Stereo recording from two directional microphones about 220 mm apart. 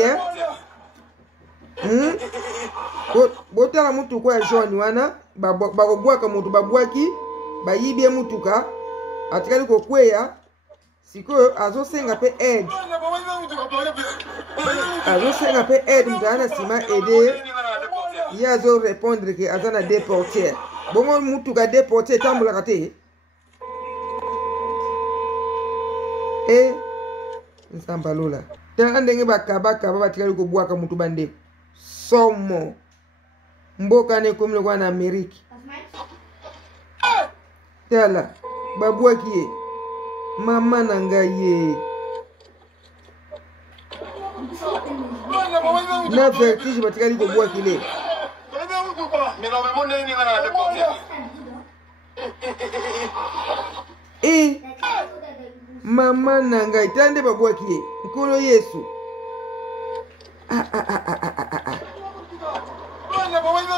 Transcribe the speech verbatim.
Hmm? Botala mutu kwa joni wana babobwaka mutu babwaki bayibye mutuka atikali ko kweya siko azosenga pe aid azosenga pe aid mtana sima aider yazo répondre que azana déporter bongo mutuka déporter tambula kate eh nsambalola tana ndenge bakabaka babatikali ko bwaka mutu bande somo mboka ne komle kwa na Amerika tala babwa kiye mama nanga ye na vertige batikali ko bwa kile eh mama nanga itande babwa kiye nkolo Yesu ah ah ah ah ah ah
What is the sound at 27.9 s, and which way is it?
Speech, 20° right (ahead or behind).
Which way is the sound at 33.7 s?
20° right (ahead or behind).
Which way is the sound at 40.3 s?
20° right (ahead or behind).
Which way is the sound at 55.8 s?
20° right (ahead or behind).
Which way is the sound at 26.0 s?
30° right (ahead or behind).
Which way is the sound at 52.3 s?
Centre (ahead or behind).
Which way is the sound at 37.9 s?
20° right (ahead or behind).